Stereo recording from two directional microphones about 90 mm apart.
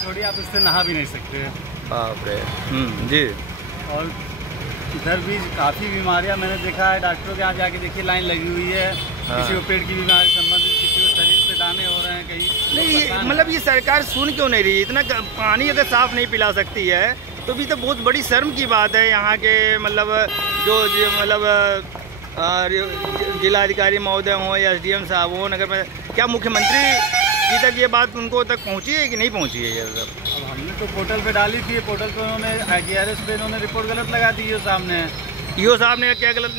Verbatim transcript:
थोड़ी आप इससे नहा भी नहीं सकते। बाप रे। जी। और इधर भी काफ़ी बीमारियां मैंने देखा है, डॉक्टरों के यहाँ जाके देखिए लाइन लगी हुई है। हाँ। किसी को पेट की बीमारी संबंधित, किसी को शरीर पे दाने हो रहे हैं, कहीं नहीं। मतलब ये सरकार सुन क्यों नहीं रही? इतना पानी अगर साफ नहीं पिला सकती है तो भी तो बहुत बड़ी शर्म की बात है। यहाँ के मतलब जो मतलब जिलाधिकारी महोदय हों या एस डी एम साहब हों, नगर में क्या मुख्यमंत्री जी तक ये बात उनको तक पहुँची है कि नहीं पहुँची है? ये सब अब हमने तो पोर्टल पे डाली थी, पोर्टल पे उन्होंने आई जी आर एस पे इन्होंने रिपोर्ट गलत लगा दी। ई ओ साहब ने ई ओ साहब ने क्या गलत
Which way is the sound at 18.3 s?
35° right (ahead or behind).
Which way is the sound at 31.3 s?
50° left (ahead or behind).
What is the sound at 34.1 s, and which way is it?
Speech, 40° left (ahead or behind).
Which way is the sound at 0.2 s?
55° left (ahead or behind).